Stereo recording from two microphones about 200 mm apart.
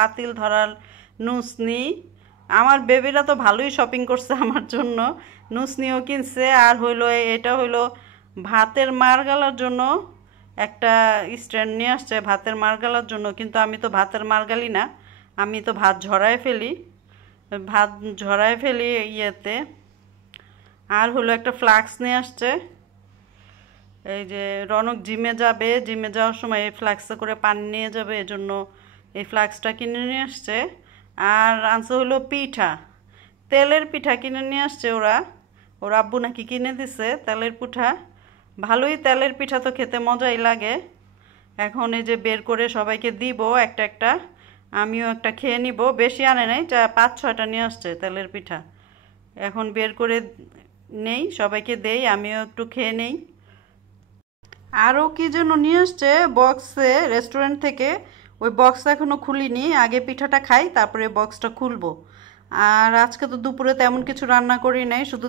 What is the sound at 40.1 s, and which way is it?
Speech, 10° right (ahead or behind).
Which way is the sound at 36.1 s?
10° right (ahead or behind).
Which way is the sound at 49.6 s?
5° right (ahead or behind).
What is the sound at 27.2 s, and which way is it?
Speech, 10° right (ahead or behind).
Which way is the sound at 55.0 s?
20° right (ahead or behind).